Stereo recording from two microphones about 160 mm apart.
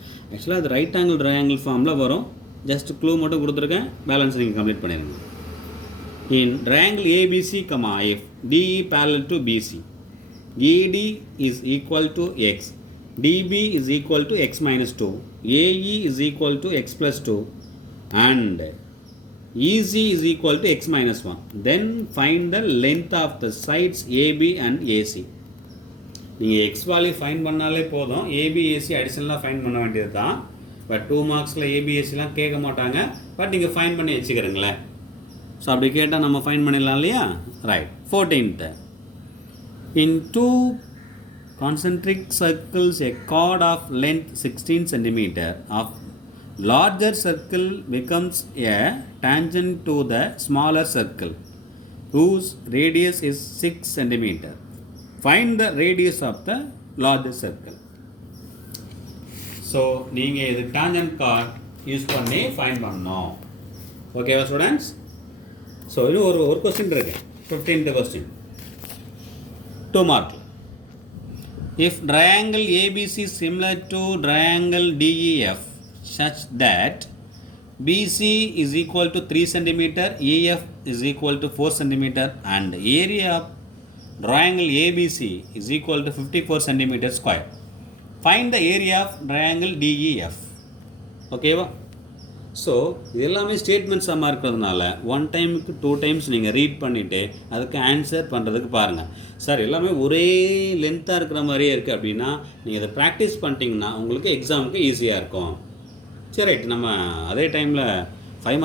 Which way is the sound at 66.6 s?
55° left (ahead or behind).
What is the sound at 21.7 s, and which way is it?
Speech, 50° left (ahead or behind).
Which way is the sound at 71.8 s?
60° left (ahead or behind).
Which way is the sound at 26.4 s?
40° left (ahead or behind).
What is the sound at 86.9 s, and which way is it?
Speech, 55° left (ahead or behind).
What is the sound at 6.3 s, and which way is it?
Speech, 45° left (ahead or behind).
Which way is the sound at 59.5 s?
60° left (ahead or behind).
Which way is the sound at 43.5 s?
55° left (ahead or behind).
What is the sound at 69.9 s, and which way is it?
Speech, 50° left (ahead or behind).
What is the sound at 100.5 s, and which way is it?
Speech, 35° left (ahead or behind).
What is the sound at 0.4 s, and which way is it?
Speech, 40° left (ahead or behind).